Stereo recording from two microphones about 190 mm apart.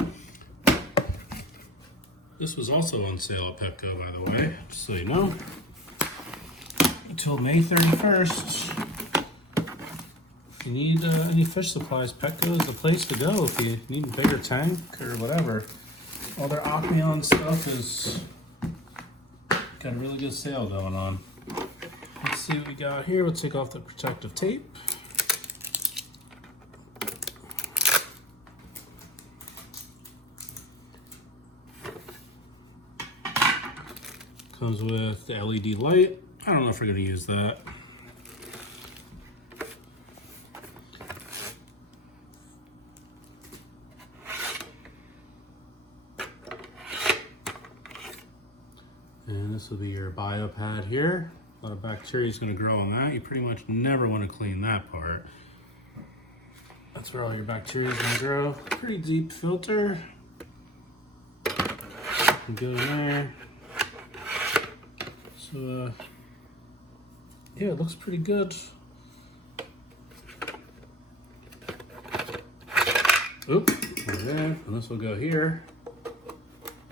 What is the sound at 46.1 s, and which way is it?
Filing, centre (ahead or behind).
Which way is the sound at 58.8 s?
25° left (ahead or behind).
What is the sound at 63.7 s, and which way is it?
Filing, 5° right (ahead or behind).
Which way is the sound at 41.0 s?
15° right (ahead or behind).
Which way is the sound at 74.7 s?
25° left (ahead or behind).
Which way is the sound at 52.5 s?
45° left (ahead or behind).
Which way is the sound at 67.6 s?
20° left (ahead or behind).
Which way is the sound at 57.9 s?
Centre (ahead or behind).